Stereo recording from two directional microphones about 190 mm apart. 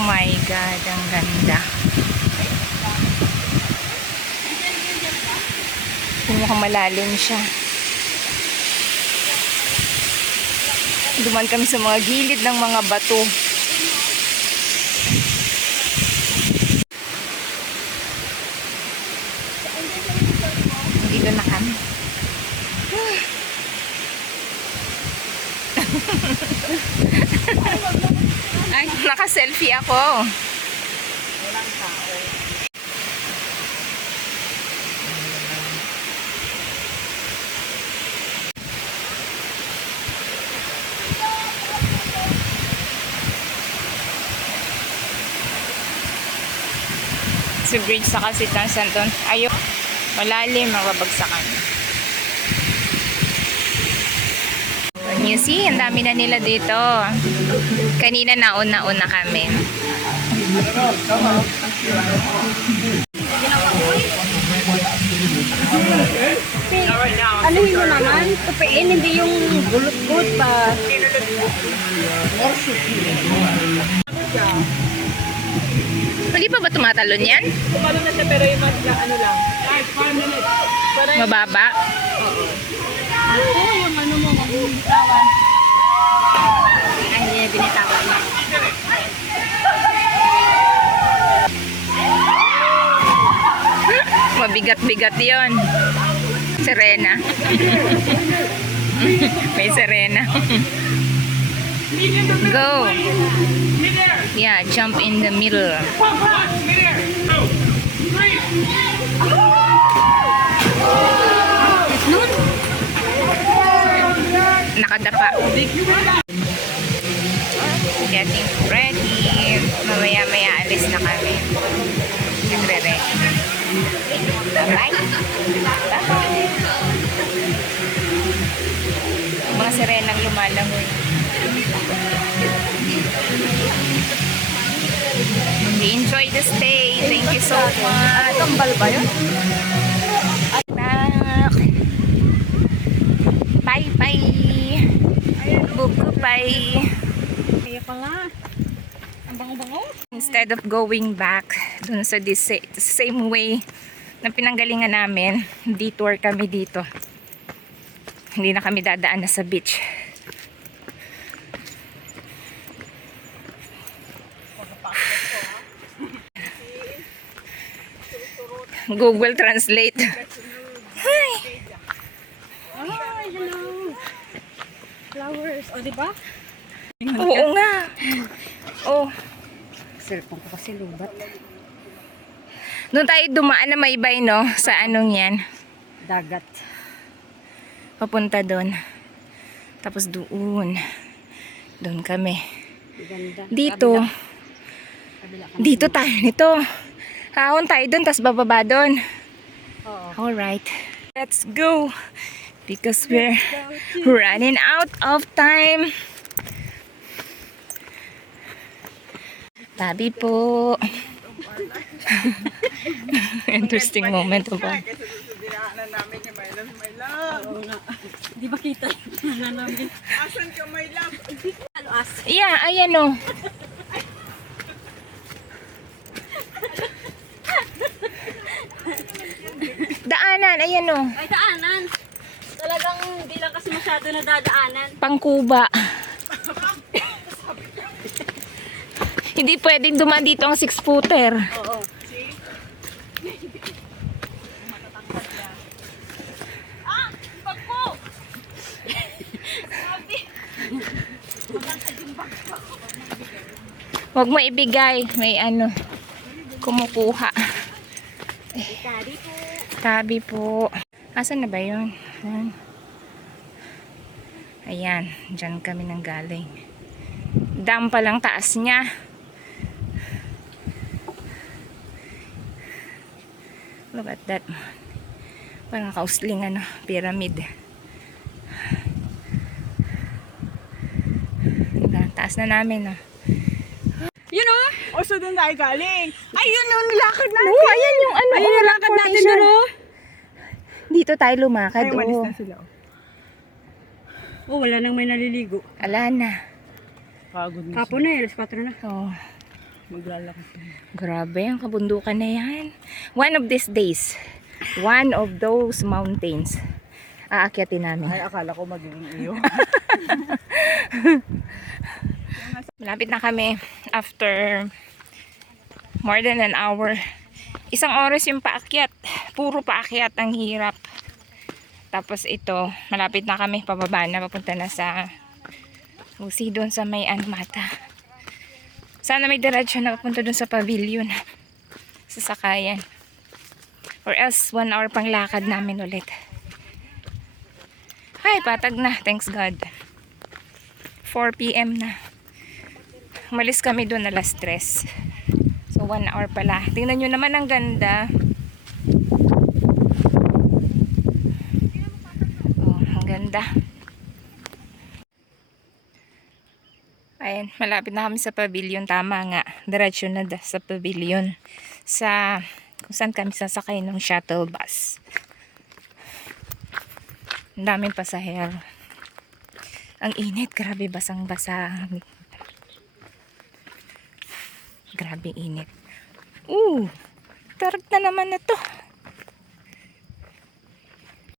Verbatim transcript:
Oh my God, ang ganda. Mukhang malalim siya. Duman kami sa mga gilid ng mga bato. Dito na kami. Ay, naka-selfie ako. Walang tao. Si bridge sa Kasitan Santon. Ayun. Malalim, mababagsakan. You see, ang dami na nila dito. Kanina nauna-una kami. Ano yun naman? Tupiin, hindi yung gulot-gulot pa. Hindi pa ba tumatalon yan? Tumalon na siya pero yung mas ano lang. Mababa? Oo. Oo, yung ano mo, mag-binitawan. Ay, hindi binitawan niya. Mabigat-bigat yun. Serena. May Serena. Go. Yeah, jump in the middle. Nakadapa. Getting ready. Mamaya-maya alis na kami. Nagre-ready. Bye-bye. Bye-bye. Mga sirenang lumalangoy. Enjoy the stay. Thank you so much. Tambal ba yun? Bye-bye. Buku-bye. Kaya pala. Ang bango-bango. Instead of going back dun sa this same way na pinanggalingan namin, detour kami dito. Hindi na kami dadaan na sa beach. Google Translate. Hi. Hi, hello. Flowers. O, diba? Oo nga. Oh. Cellphone ko kasi lubat. Doon tayo dumaan na may bay, no? Sa anong yan? Dagat. Papunta doon. Tapos doon. Doon kami. Dito. Dito tayo nito. Haon tayo doon, tapos bababa doon. Oo. Alright, let's go because we're running out of time. Tabi po. Interesting moment po. Dinaanan namin yung my love, my love. Oo nga. Di ba kita yung namin? Asan ka, my love? Yeah, ayan o. Daanan, ayan o. Ay, daanan. Talagang hindi lang kasi masyado na dadaanan. Pangkuba. Hindi pwedeng dumaan dito ang six-footer. Oo. See? Matatangkad yan. Ah! Bag ko! Sabi! Matangkad yung bag ko. Huwag mo ibigay. May ano. Kumukuha. Tabi po. Tabi po. Asan na ba yun? Ayan. Ayan. Diyan kami nang galing. Dam pa lang taas niya. Look at that. Parang kausling ano, pyramid. Taas na namin ah. You know? O so doon tayo galing. Ayun yung nilakad natin. No, ayan yung ano. Ayun yung lakad natin doon oh. Dito tayo lumakad. Ay, malis na sila oh. Oh, wala nang may naliligo. Ala na. Pagod na. Kapo na, alas patro na. Oo. Oh. Maglalakad na. Grabe, ang kabundukan na yan. One of these days, one of those mountains, aakyatin namin. Ay, akala ko maging iyo. Malapit na kami after more than an hour. Isang oras yung paakyat. Puro paakyat, ang hirap. Tapos ito, malapit na kami, pababa na, papunta na sa Lucy, doon sa may Anmata. Sana may diretso na papunta doon sa pavilion. Sa sakayan. Or else, one hour pang lakad namin ulit. Ay, patag na. Thanks God. four p m na. Umalis kami doon alas tres. So, one hour pala. Tingnan nyo naman ang ganda. Oh, ang ganda. Ayan, malapit na kami sa pavilion. Tama nga. Diretso na sa pavilion. Sa, kung saan kami sasakay ng shuttle bus. Ang daming pasahero. Ang init. Grabe, basang-basa. Grabe init. Uh, tarag na naman na to.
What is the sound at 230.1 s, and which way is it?
A woman's voice, 15° left (ahead or behind).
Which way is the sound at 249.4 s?
65° left (ahead or behind).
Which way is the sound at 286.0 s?
30° left (ahead or behind).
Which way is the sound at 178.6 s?
15° left (ahead or behind).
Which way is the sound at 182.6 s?
15° left (ahead or behind).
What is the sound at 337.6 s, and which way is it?
Speech, 5° right (ahead or behind).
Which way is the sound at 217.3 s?
15° right (ahead or behind).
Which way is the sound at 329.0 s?
5° left (ahead or behind).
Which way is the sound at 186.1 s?
50° left (ahead or behind).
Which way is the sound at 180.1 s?
50° left (ahead or behind).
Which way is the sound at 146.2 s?
5° left (ahead or behind).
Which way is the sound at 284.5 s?
45° left (ahead or behind).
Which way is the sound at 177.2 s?
5° left (ahead or behind).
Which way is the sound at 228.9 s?
40° right (ahead or behind).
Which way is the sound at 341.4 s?
10° left (ahead or behind).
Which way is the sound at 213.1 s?
25° left (ahead or behind).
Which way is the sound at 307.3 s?
15° right (ahead or behind).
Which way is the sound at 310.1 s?
15° right (ahead or behind).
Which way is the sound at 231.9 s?
10° right (ahead or behind).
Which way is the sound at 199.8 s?
15° left (ahead or behind).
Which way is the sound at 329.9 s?
Centre (ahead or behind).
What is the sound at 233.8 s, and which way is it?
Speech, 40° right (ahead or behind).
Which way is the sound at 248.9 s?
50° left (ahead or behind).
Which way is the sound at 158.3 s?
10° left (ahead or behind).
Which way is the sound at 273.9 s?
Centre (ahead or behind).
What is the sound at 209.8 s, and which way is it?
Speech, 20° left (ahead or behind).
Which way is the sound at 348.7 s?
5° right (ahead or behind).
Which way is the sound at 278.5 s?
5° left (ahead or behind).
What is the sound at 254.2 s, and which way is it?
Speech, 20° left (ahead or behind).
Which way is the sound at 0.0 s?
5° left (ahead or behind).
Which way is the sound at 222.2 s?
10° left (ahead or behind).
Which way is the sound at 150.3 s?
10° left (ahead or behind).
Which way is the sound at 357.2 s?
5° left (ahead or behind).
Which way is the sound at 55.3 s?
5° left (ahead or behind).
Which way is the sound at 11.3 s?
5° right (ahead or behind).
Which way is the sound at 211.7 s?
15° left (ahead or behind).